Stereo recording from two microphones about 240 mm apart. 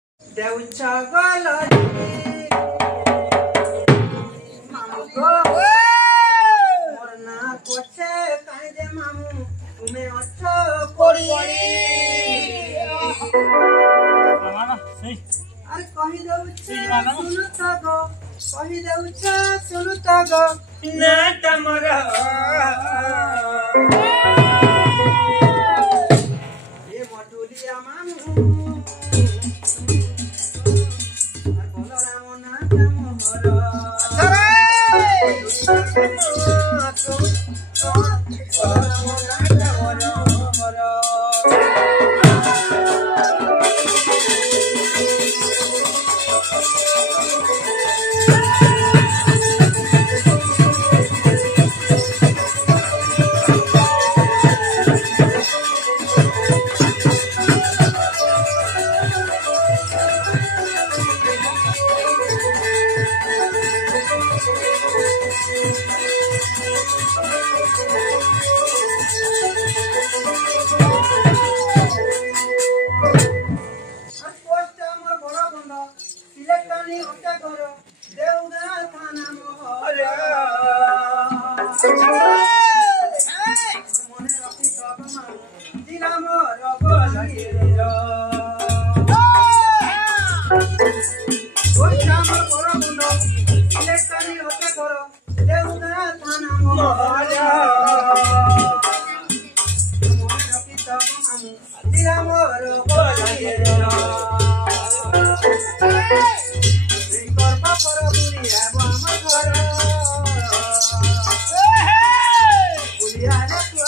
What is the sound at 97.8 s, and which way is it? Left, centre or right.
Music, centre.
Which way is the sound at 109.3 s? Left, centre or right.
Centre.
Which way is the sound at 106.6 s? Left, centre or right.
Centre.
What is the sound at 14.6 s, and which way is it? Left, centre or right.
Music, left.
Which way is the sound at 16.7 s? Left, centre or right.
Left.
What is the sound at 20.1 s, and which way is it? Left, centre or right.
Speech, centre.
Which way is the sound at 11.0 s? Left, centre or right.
Centre.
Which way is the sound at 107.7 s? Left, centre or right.
Centre.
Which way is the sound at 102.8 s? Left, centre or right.
Centre.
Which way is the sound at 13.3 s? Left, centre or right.
Right.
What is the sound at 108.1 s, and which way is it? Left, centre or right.
Music, centre.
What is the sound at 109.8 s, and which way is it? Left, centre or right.
Music, centre.